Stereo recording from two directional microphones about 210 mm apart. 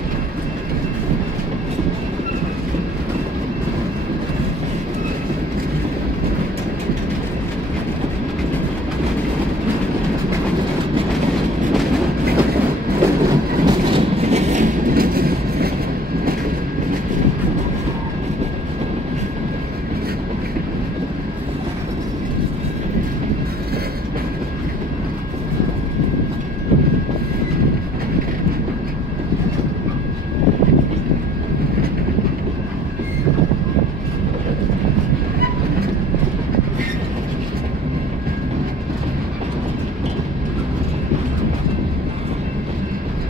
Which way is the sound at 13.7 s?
25° right (ahead or behind).